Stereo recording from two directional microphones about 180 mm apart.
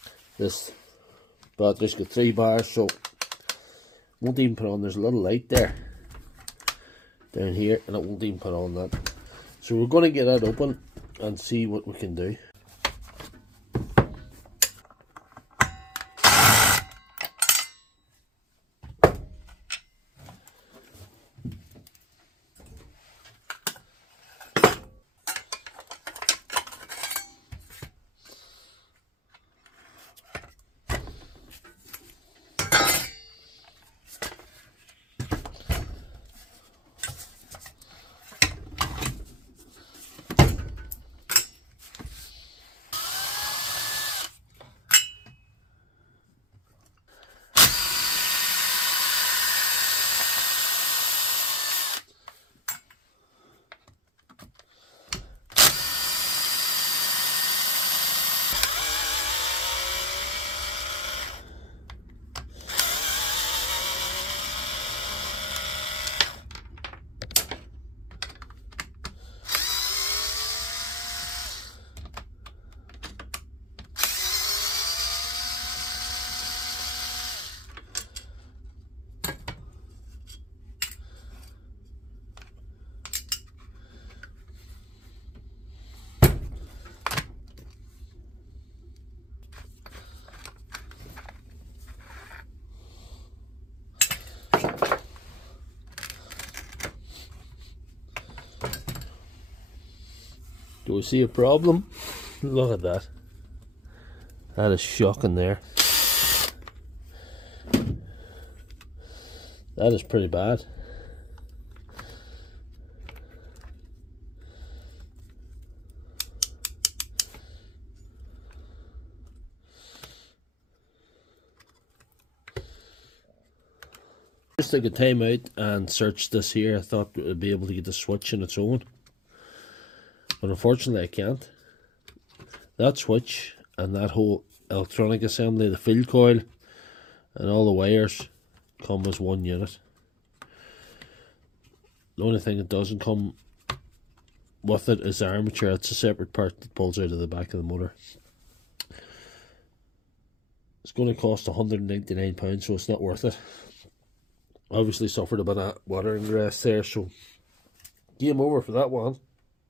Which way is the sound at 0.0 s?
20° left (ahead or behind).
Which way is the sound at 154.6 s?
35° left (ahead or behind).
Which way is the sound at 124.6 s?
25° left (ahead or behind).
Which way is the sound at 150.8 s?
55° left (ahead or behind).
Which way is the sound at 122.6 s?
30° left (ahead or behind).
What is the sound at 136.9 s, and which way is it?
Speech, 45° left (ahead or behind).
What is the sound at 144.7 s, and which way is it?
Speech, 45° left (ahead or behind).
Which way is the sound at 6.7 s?
10° left (ahead or behind).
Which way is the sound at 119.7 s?
30° left (ahead or behind).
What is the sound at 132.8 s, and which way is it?
Speech, 40° left (ahead or behind).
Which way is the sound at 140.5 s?
45° left (ahead or behind).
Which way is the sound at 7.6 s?
25° left (ahead or behind).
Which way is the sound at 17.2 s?
5° right (ahead or behind).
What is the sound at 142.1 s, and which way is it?
Speech, 45° left (ahead or behind).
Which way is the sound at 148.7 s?
55° left (ahead or behind).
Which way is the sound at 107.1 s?
25° left (ahead or behind).